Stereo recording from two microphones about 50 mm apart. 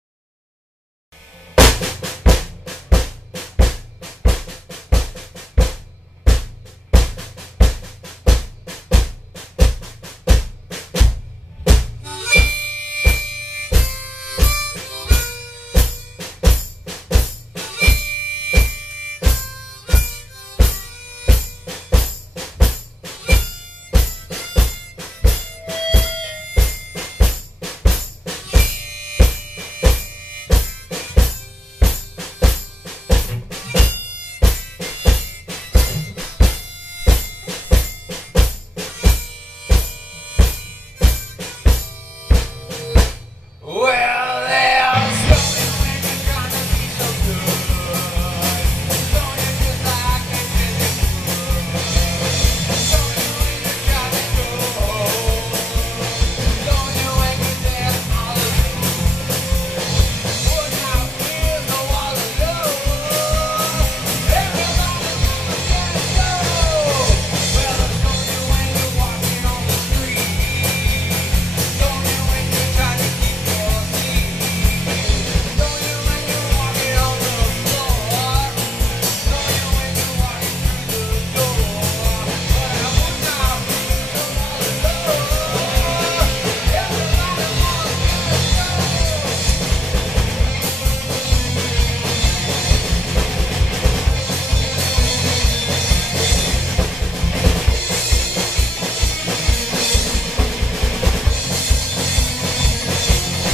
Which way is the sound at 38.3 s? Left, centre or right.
Centre.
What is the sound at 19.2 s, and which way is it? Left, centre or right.
Harmonica, centre.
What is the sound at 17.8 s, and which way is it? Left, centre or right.
Music, centre.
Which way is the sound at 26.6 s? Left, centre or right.
Centre.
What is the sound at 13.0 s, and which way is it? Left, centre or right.
Music, centre.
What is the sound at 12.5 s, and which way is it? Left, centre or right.
Harmonica, left.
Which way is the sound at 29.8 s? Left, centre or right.
Centre.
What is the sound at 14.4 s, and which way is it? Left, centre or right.
Harmonica, centre.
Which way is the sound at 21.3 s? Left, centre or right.
Centre.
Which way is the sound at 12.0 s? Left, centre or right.
Centre.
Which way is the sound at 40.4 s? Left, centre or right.
Centre.